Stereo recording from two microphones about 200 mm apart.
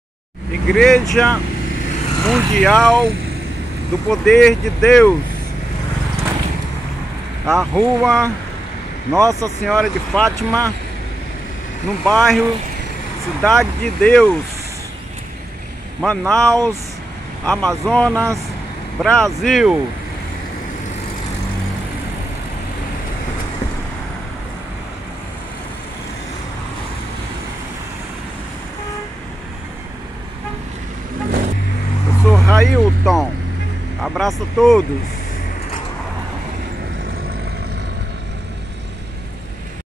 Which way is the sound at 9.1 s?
15° right (ahead or behind).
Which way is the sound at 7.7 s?
Centre (ahead or behind).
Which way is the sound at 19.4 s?
Centre (ahead or behind).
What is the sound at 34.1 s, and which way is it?
Speech, centre (ahead or behind).